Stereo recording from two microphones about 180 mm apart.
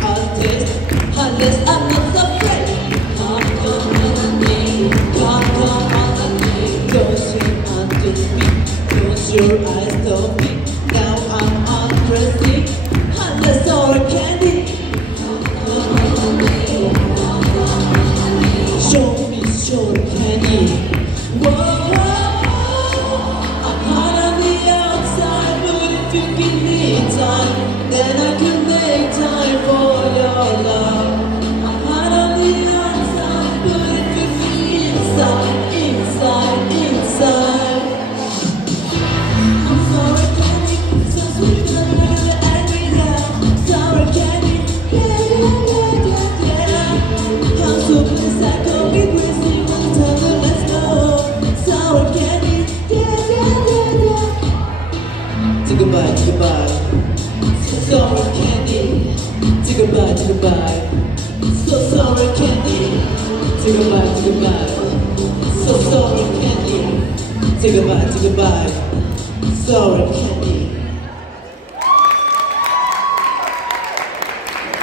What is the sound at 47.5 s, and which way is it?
Music, 25° left (ahead or behind).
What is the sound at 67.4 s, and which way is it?
Speech, 25° left (ahead or behind).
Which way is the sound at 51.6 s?
25° left (ahead or behind).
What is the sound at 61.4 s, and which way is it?
Music, 30° left (ahead or behind).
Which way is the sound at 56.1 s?
25° left (ahead or behind).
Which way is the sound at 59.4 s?
25° left (ahead or behind).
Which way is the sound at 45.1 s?
25° left (ahead or behind).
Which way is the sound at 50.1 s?
25° left (ahead or behind).